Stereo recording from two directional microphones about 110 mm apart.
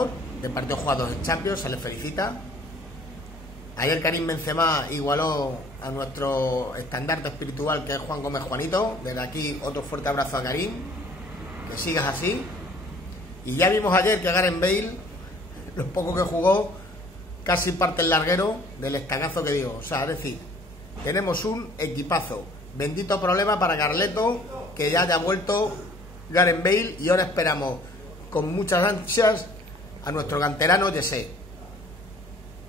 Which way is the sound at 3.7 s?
30° left (ahead or behind).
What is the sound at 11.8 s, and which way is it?
Speech, 20° left (ahead or behind).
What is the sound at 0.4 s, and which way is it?
Speech, 25° left (ahead or behind).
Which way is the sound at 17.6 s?
25° left (ahead or behind).